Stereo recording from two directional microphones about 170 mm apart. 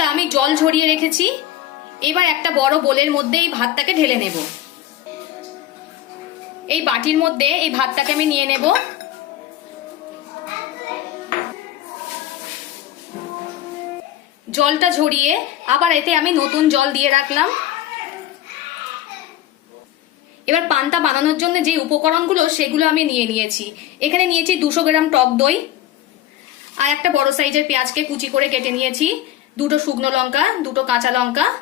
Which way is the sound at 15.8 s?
45° right (ahead or behind).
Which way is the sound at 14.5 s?
40° right (ahead or behind).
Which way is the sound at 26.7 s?
40° right (ahead or behind).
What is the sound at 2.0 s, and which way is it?
A woman's voice, 25° right (ahead or behind).